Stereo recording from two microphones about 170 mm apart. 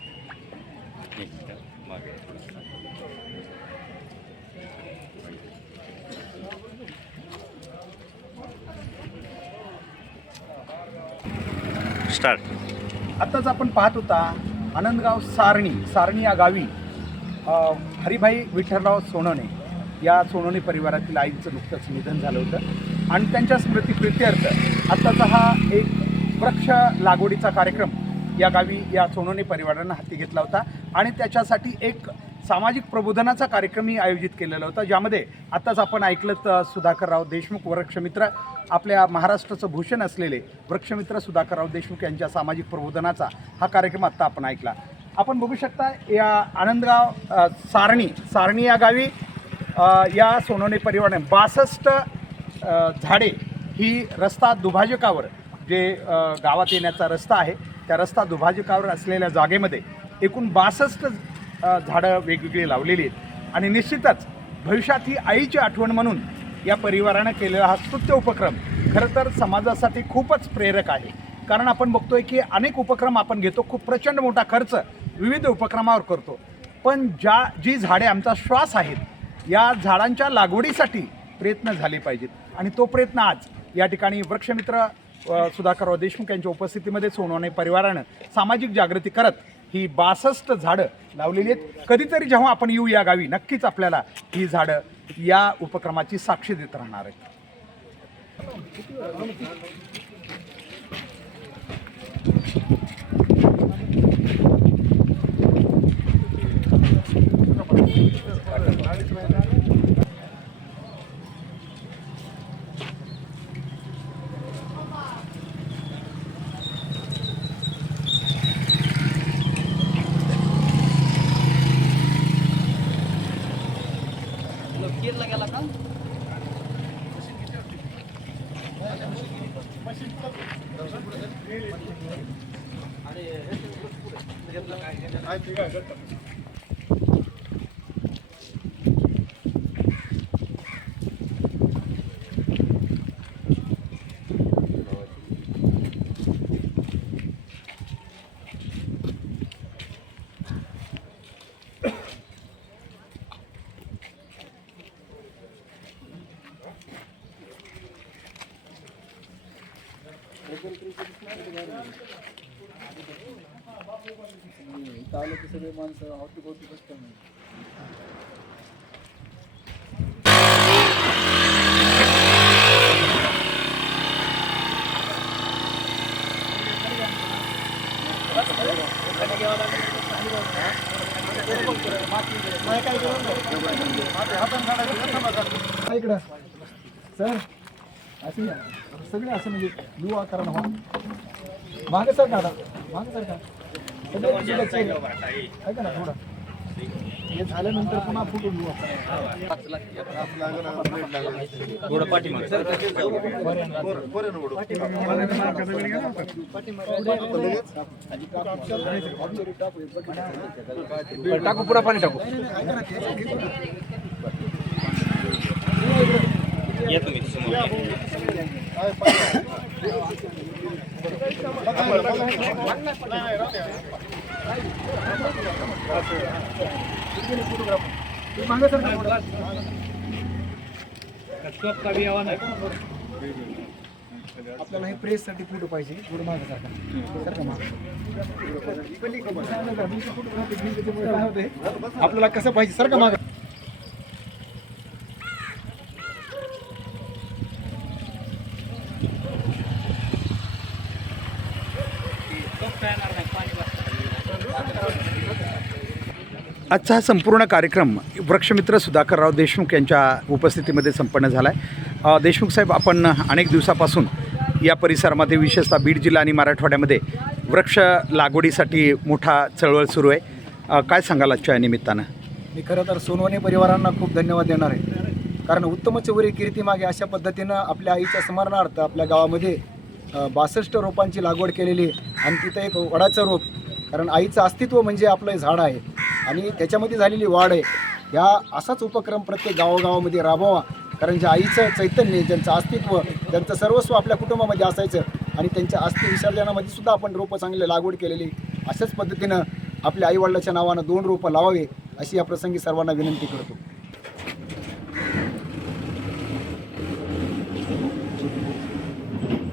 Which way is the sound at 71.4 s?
30° right (ahead or behind).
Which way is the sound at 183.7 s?
15° left (ahead or behind).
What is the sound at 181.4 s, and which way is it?
Vehicle, 5° left (ahead or behind).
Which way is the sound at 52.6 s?
Centre (ahead or behind).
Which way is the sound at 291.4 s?
15° left (ahead or behind).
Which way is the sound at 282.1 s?
15° left (ahead or behind).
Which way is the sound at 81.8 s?
25° right (ahead or behind).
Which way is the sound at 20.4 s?
20° right (ahead or behind).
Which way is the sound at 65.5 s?
25° right (ahead or behind).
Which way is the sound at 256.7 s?
Centre (ahead or behind).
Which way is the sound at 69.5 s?
25° right (ahead or behind).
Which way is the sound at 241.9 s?
90° right.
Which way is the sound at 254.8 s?
55° right (ahead or behind).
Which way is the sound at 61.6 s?
15° right (ahead or behind).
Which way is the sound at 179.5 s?
Centre (ahead or behind).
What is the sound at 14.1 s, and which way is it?
Speech, 25° right (ahead or behind).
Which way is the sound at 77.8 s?
25° right (ahead or behind).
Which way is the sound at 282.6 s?
Centre (ahead or behind).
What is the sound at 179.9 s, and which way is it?
Vehicle, 20° left (ahead or behind).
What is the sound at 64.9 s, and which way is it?
Speech, 15° right (ahead or behind).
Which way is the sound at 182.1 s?
15° left (ahead or behind).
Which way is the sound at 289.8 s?
Centre (ahead or behind).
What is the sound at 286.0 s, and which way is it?
Crow, 15° left (ahead or behind).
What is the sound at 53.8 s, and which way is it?
Speech, 25° right (ahead or behind).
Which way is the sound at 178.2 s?
10° left (ahead or behind).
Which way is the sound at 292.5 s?
Centre (ahead or behind).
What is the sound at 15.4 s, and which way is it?
Speech, 25° right (ahead or behind).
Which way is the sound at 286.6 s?
Centre (ahead or behind).